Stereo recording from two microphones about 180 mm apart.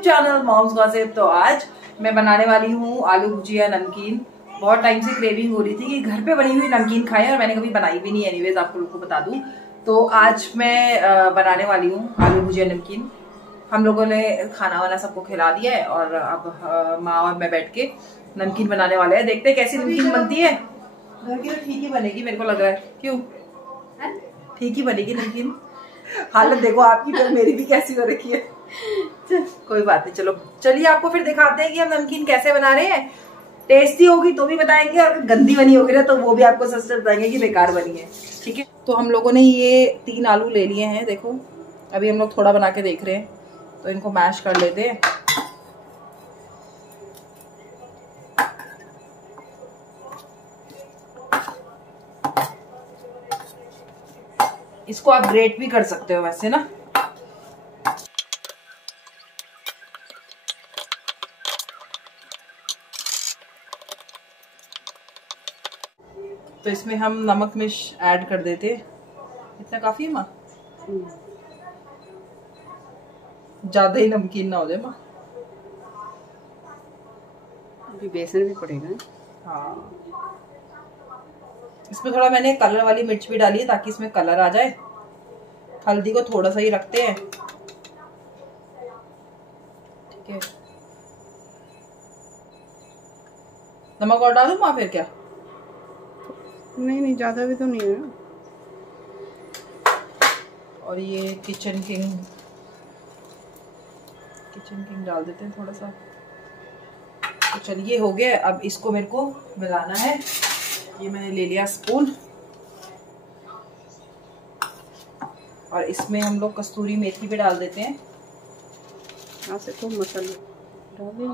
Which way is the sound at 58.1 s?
Centre (ahead or behind).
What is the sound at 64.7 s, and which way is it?
Typing, centre (ahead or behind).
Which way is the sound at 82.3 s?
30° right (ahead or behind).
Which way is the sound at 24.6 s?
15° right (ahead or behind).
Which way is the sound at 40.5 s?
25° right (ahead or behind).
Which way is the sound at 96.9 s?
10° right (ahead or behind).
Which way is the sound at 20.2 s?
5° right (ahead or behind).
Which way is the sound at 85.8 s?
30° right (ahead or behind).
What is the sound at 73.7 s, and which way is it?
Speech, 25° right (ahead or behind).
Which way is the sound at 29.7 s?
10° right (ahead or behind).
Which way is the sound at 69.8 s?
25° right (ahead or behind).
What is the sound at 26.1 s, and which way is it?
A woman's voice, 15° right (ahead or behind).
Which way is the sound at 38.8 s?
20° right (ahead or behind).